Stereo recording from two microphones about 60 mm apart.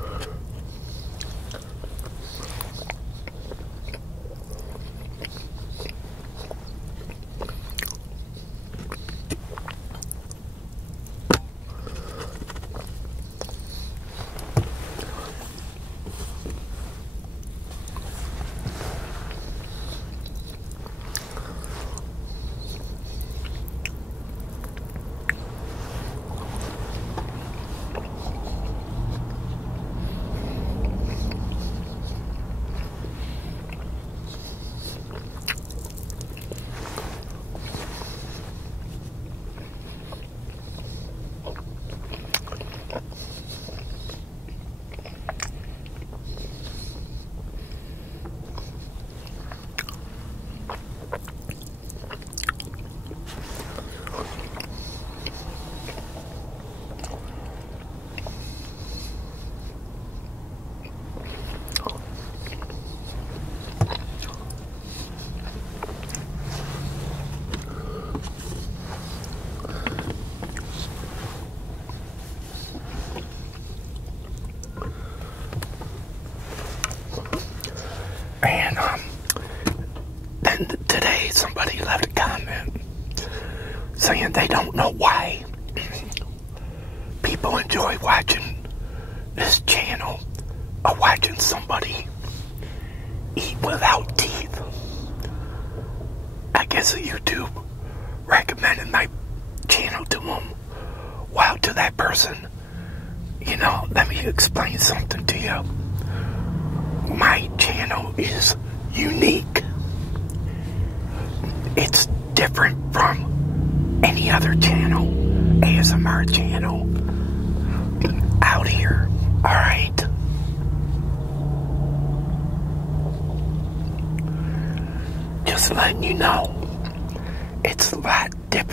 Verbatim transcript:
And um, then today somebody left a comment saying they don't know why people enjoy watching this channel or watching somebody eat without teeth. I guess YouTube recommended my channel to them. Wow, to that person, you know, let me explain something to you. My channel is unique. It's different from any other channel, A S M R channel out here, alright? Just letting you know, it's a lot different.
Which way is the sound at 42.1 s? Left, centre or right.
Right.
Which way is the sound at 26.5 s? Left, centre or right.
Centre.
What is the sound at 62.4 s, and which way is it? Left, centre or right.
Vehicle, right.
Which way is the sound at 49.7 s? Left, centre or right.
Right.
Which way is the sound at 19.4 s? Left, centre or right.
Right.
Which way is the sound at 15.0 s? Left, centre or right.
Right.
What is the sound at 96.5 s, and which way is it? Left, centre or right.
Speech, right.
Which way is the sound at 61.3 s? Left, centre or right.
Right.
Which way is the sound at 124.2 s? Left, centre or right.
Right.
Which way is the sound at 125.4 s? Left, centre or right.
Right.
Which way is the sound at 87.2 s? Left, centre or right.
Right.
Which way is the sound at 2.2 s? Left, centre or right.
Right.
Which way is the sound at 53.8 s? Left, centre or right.
Right.